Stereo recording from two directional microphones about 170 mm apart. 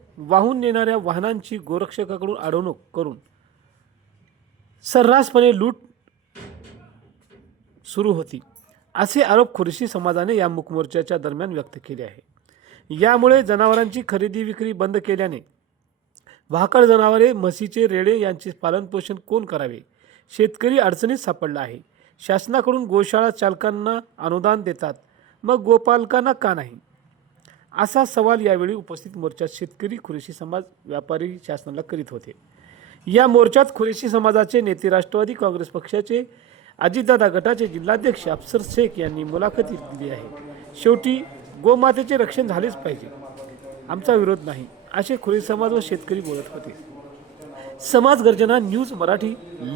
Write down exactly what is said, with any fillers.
वाहून नेणाऱ्या वाहनांची गोरक्षकाकडून अडवणूक करून सर्रासपणे लूट सुरू होती, असे आरोप खुर्शी समाजाने या मूक मोर्चाच्या दरम्यान व्यक्त केले आहे। यामुळे जनावरांची खरेदी विक्री बंद केल्याने वाहकड जनावरे, म्हशीचे रेडे यांचे पालनपोषण कोण करावे? शेतकरी अडचणीत सापडला आहे। शासनाकडून गोशाळा चालकांना अनुदान देतात, मग गोपालकांना का नाही, असा सवाल यावेळी उपस्थित मोर्चात शेतकरी, खुर्शी समाज, व्यापारी शासनाला करीत होते। या मोर्चात खुर्शी समाजाचे नेते, राष्ट्रवादी काँग्रेस पक्षाचे अजितदादा गटाचे जिल्हाध्यक्ष अफसर शेख यांनी मुलाखती दिली आहे। शेवटी गोमातेचे रक्षण झालेच पाहिजे, आमचा विरोध नाही, असे खुर्शी समाज व शेतकरी बोलत होते। समाज गर्जना न्यूज मराठी।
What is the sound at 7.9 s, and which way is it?
Speech, 40° right (ahead or behind).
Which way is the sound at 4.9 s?
40° right (ahead or behind).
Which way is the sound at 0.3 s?
35° right (ahead or behind).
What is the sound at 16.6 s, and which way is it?
Speech, 40° right (ahead or behind).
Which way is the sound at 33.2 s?
45° right (ahead or behind).